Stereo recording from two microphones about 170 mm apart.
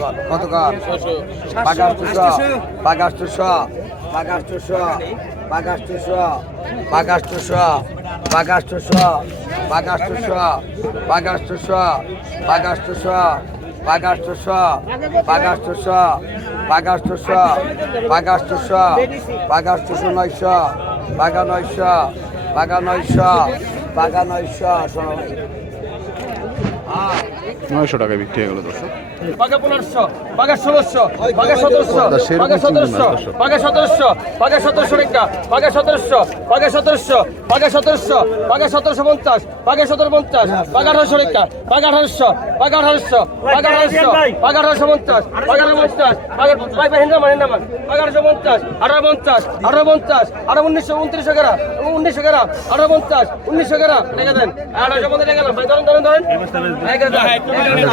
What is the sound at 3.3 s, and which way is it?
Speech, 5° left (ahead or behind).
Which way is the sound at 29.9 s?
20° right (ahead or behind).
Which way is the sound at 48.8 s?
5° right (ahead or behind).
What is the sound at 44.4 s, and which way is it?
A man's voice, 25° right (ahead or behind).